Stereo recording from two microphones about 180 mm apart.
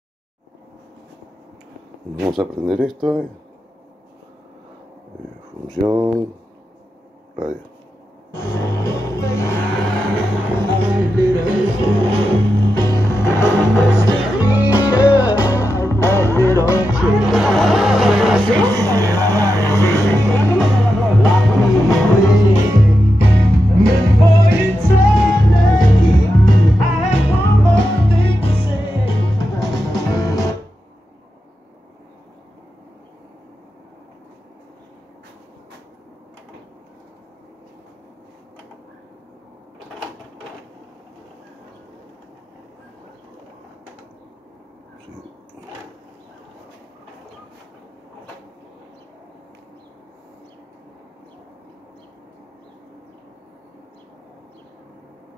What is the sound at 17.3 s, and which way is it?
Music, centre (ahead or behind).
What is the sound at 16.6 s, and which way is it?
Music, 20° left (ahead or behind).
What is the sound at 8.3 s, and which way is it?
Music, 20° left (ahead or behind).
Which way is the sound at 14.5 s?
10° right (ahead or behind).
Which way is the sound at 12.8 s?
15° left (ahead or behind).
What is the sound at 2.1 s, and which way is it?
Speech, centre (ahead or behind).